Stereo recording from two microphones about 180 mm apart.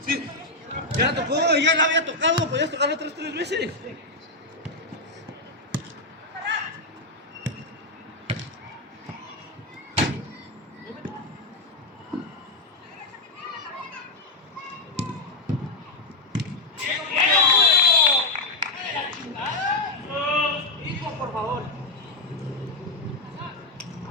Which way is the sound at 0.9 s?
70° right (ahead or behind).